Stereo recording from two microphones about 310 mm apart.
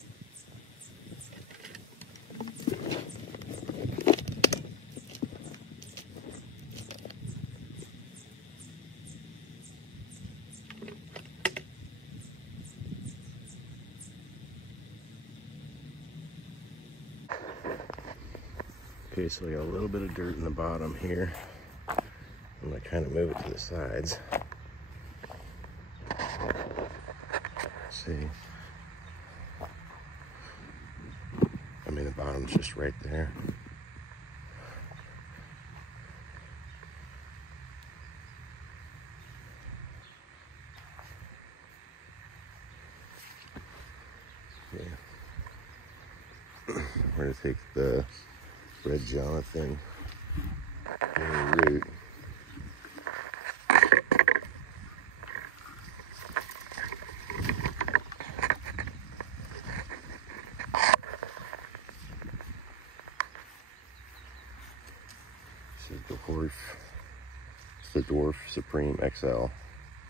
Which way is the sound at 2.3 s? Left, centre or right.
Centre.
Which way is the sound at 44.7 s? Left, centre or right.
Centre.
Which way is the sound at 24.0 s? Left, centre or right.
Centre.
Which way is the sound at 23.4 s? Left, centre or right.
Centre.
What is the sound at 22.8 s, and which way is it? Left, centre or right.
Speech, centre.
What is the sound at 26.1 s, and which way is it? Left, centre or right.
Vehicle, left.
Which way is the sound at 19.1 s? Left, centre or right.
Centre.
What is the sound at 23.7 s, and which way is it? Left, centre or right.
Speech, centre.